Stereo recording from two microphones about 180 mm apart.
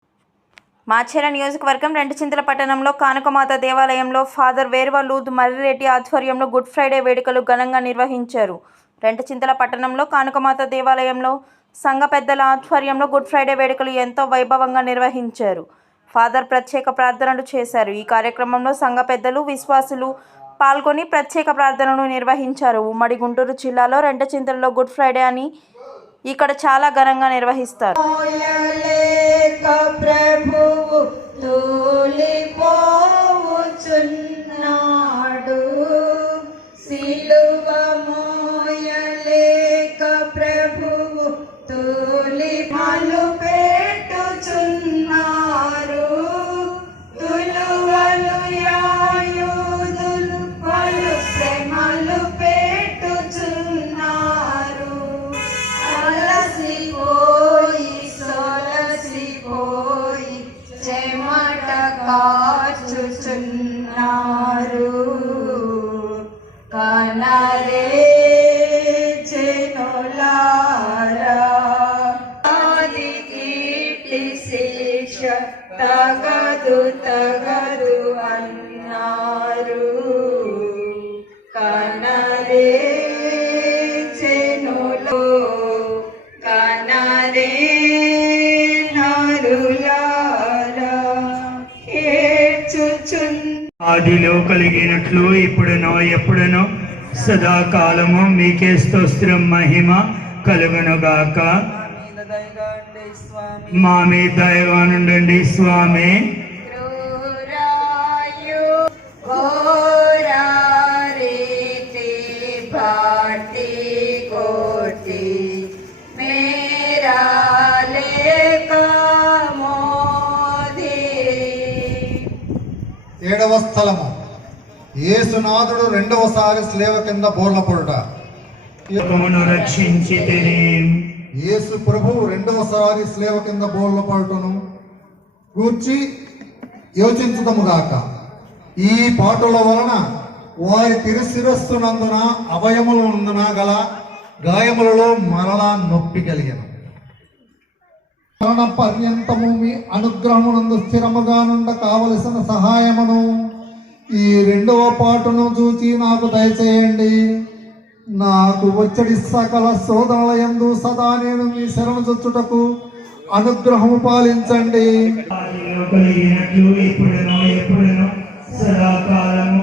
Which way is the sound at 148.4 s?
30° right (ahead or behind).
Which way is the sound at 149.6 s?
30° right (ahead or behind).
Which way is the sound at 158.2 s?
20° right (ahead or behind).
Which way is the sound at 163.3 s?
5° right (ahead or behind).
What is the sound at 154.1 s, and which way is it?
Music, 30° right (ahead or behind).